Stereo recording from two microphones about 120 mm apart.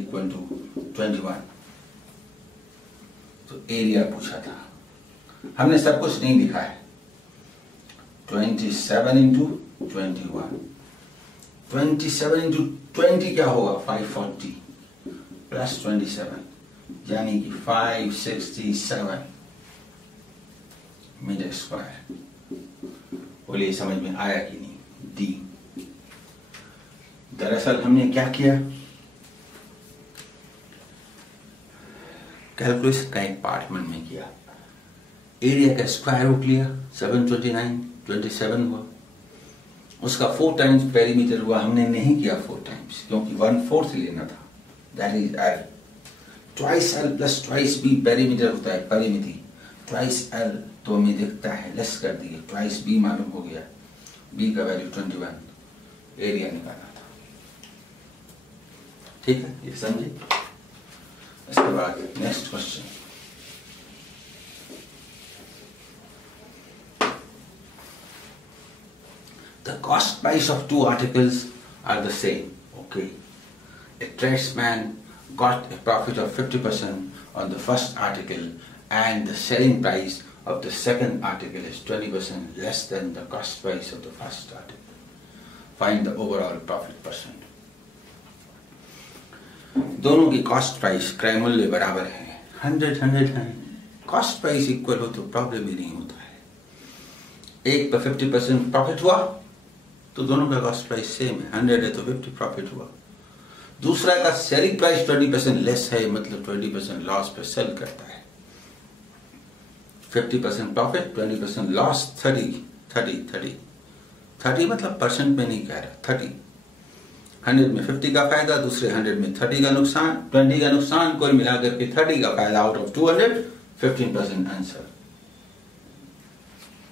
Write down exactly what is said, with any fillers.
Equal to twenty one. तो area पूछा था, हमने सब कुछ नहीं लिखा है। Twenty seven into twenty one, twenty seven into twenty क्या होगा five forty plus twenty seven, यानी कि five sixty seven metre square. बोलिए समझ में आया कि नहीं? डी। दरअसल हमने क्या किया, कैलकुलस का एक पार्टमेंट में किया, एरिया का स्क्वायर रूट लिया, seven twenty nine, twenty seven हुआ, उसका फोर टाइम्स पेरीमीटर हुआ। हमने नहीं किया फोर टाइम्स क्योंकि वन फोर्थ लेना था, that is L. Twice L plus twice B perimeter होता है, परिमिति। ट्वाइस एल तो हमें दिखता है, लेस कर दिए, ट्वाइस बी मालूम हो गया, बी का वैल्यू ट्वेंटी वन, एरिया निकालना था। ठीक है, ये समझे? इसके बाद next question, the cost price of two articles are the same. Okay, a tradesman got a profit of fifty percent on the first article and the selling price of the second article is twenty percent less than the cost price of the first article. Find the overall profit percent. दोनों की cost price क्रय मूल्य बराबर है, hundred hundred है, cost price equal हो तो problem ही नहीं होता है। एक पर फिफ्टी परसेंट प्रॉफिट हुआ तो दोनों का कॉस्ट प्राइस सेम है, हंड्रेड है तो फिफ्टी प्रॉफिट हुआ। दूसरा का selling price twenty percent less है, मतलब ट्वेंटी परसेंट लॉस पे सेल करता है। Fifty percent profit, twenty percent loss, thirty thirty thirty thirty मतलब परसेंट में नहीं कह रहा, थर्टी। हंड्रेड में फिफ्टी का फायदा, दूसरे हंड्रेड में थर्टी का नुकसान, ट्वेंटी का नुकसान, कुल मिलाकर के थर्टी का फायदा। Out of two hundred, fifteen percent answer.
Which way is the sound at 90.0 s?
5° left (ahead or behind).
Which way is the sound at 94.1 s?
20° left (ahead or behind).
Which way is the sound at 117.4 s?
15° left (ahead or behind).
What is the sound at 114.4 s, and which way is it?
Speech, 20° left (ahead or behind).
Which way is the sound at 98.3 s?
15° left (ahead or behind).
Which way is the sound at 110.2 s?
15° left (ahead or behind).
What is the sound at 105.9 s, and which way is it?
Speech, 20° left (ahead or behind).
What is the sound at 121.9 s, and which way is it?
Speech, 15° left (ahead or behind).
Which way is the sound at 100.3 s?
15° left (ahead or behind).